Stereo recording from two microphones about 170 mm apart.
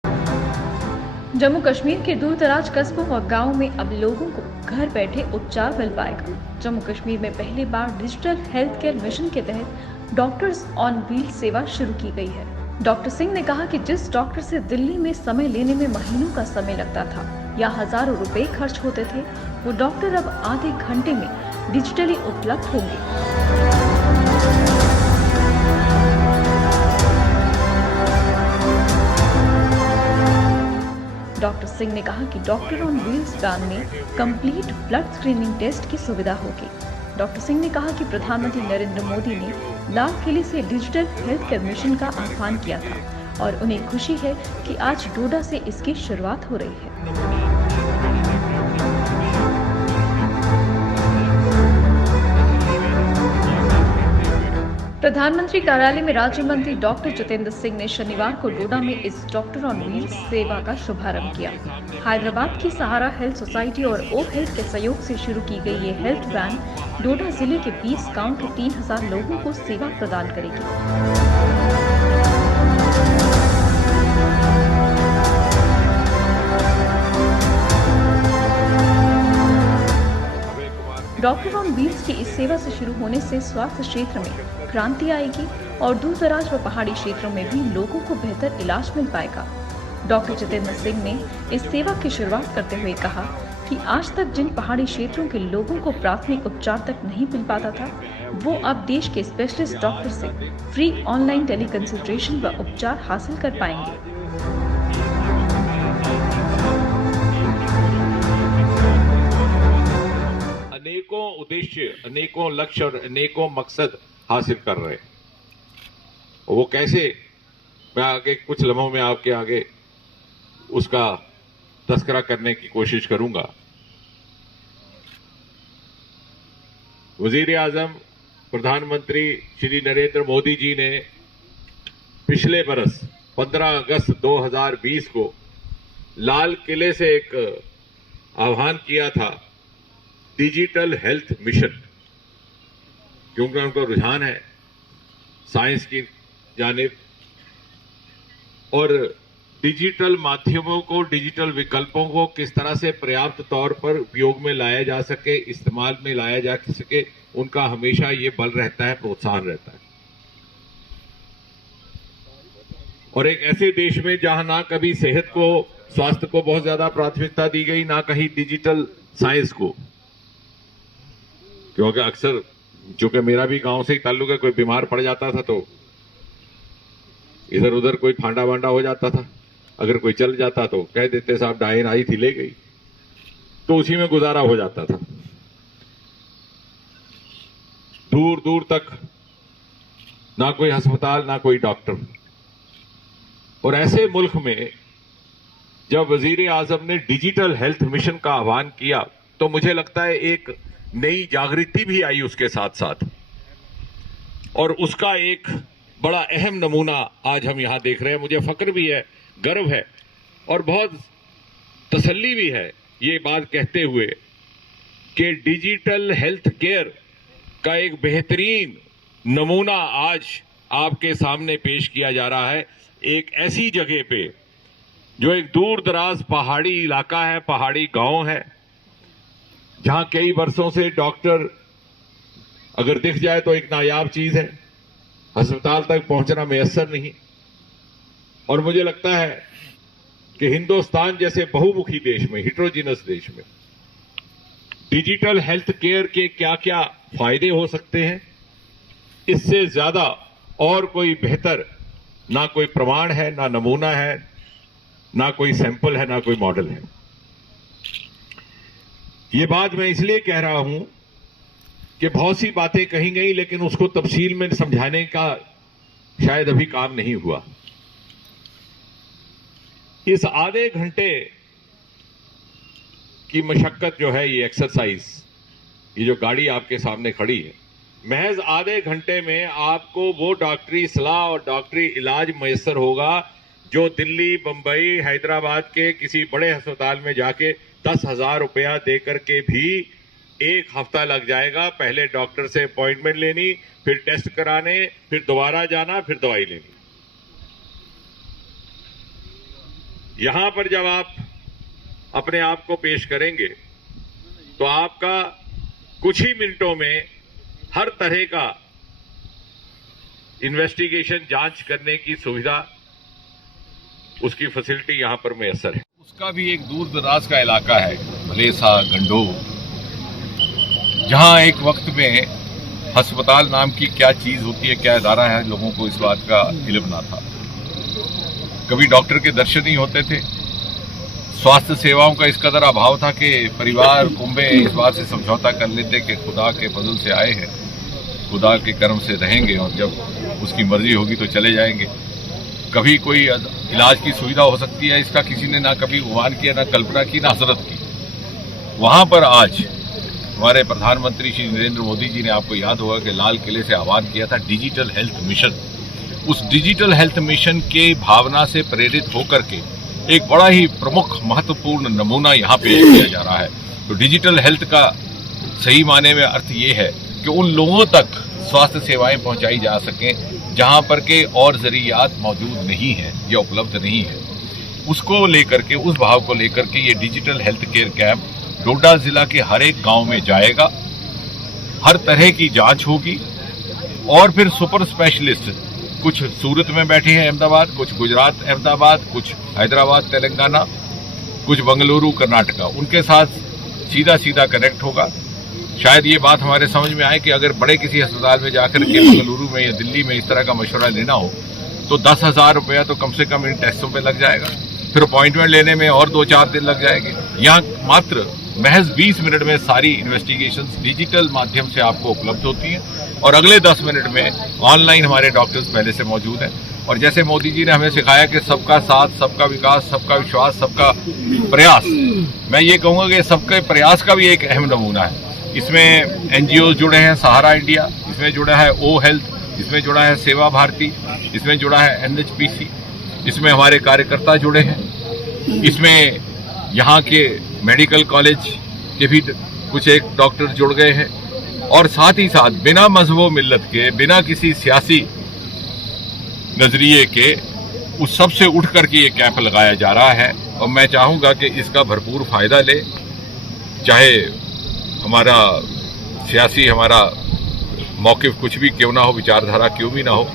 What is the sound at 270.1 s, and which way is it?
A man's voice, 25° right (ahead or behind).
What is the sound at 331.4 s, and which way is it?
Speech, centre (ahead or behind).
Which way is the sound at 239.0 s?
20° right (ahead or behind).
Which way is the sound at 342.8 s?
45° right (ahead or behind).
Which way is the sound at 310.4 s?
25° right (ahead or behind).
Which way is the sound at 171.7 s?
25° right (ahead or behind).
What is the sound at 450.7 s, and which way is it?
Speech, 5° left (ahead or behind).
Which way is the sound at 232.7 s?
40° right (ahead or behind).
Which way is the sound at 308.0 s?
30° right (ahead or behind).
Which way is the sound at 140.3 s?
15° right (ahead or behind).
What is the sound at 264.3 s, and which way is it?
Speech, 40° right (ahead or behind).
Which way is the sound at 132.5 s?
15° right (ahead or behind).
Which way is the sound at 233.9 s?
25° right (ahead or behind).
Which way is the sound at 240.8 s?
25° right (ahead or behind).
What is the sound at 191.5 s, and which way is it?
A man's voice, 20° right (ahead or behind).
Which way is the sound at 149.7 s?
15° right (ahead or behind).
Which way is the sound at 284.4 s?
35° right (ahead or behind).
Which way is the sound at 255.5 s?
15° right (ahead or behind).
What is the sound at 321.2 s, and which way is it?
Speech, 10° left (ahead or behind).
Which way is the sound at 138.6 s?
15° right (ahead or behind).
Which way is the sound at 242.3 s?
35° right (ahead or behind).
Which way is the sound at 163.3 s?
20° right (ahead or behind).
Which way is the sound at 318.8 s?
20° left (ahead or behind).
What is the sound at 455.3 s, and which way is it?
Speech, centre (ahead or behind).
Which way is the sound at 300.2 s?
25° right (ahead or behind).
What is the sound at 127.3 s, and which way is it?
A man's voice, 15° right (ahead or behind).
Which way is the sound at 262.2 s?
15° right (ahead or behind).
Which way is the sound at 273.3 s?
30° right (ahead or behind).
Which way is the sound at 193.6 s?
20° right (ahead or behind).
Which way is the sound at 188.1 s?
35° right (ahead or behind).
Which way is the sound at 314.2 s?
25° right (ahead or behind).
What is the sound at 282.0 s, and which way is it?
A man's voice, 25° right (ahead or behind).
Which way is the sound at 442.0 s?
5° left (ahead or behind).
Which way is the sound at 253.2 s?
15° right (ahead or behind).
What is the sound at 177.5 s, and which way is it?
A man's voice, 25° right (ahead or behind).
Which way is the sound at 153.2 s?
35° right (ahead or behind).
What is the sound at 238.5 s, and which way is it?
A man's voice, 40° right (ahead or behind).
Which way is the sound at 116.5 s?
25° right (ahead or behind).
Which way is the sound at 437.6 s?
5° left (ahead or behind).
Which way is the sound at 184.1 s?
20° right (ahead or behind).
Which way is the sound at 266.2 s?
20° right (ahead or behind).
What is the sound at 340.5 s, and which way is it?
Speech, 5° left (ahead or behind).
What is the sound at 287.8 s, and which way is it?
A man's voice, 25° right (ahead or behind).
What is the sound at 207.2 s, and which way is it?
A man's voice, 55° left (ahead or behind).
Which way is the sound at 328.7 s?
10° left (ahead or behind).